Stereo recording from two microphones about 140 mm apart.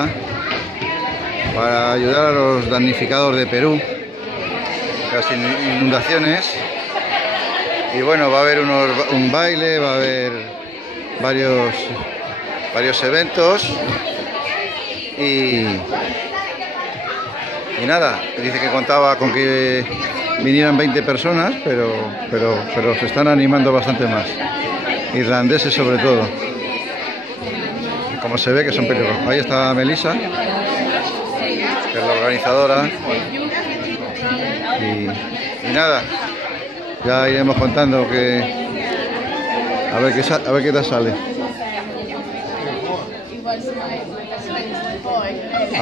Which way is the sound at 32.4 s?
15° right (ahead or behind).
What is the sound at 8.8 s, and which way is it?
Speech, 5° left (ahead or behind).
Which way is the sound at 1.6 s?
10° right (ahead or behind).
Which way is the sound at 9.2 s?
15° right (ahead or behind).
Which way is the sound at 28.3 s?
15° right (ahead or behind).